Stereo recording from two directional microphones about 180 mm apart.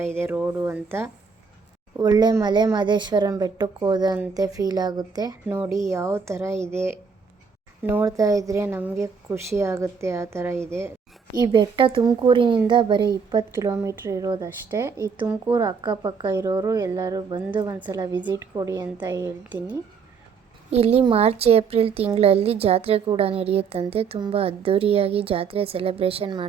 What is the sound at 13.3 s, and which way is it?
A woman's voice, 15° right (ahead or behind).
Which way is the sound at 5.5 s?
10° right (ahead or behind).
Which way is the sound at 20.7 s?
35° right (ahead or behind).